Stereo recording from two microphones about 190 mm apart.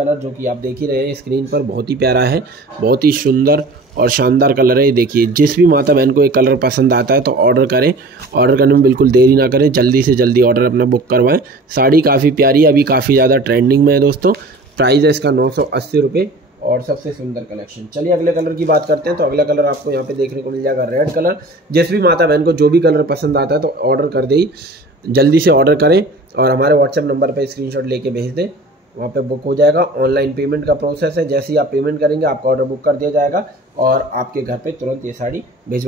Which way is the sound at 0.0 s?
50° right (ahead or behind).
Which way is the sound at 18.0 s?
45° right (ahead or behind).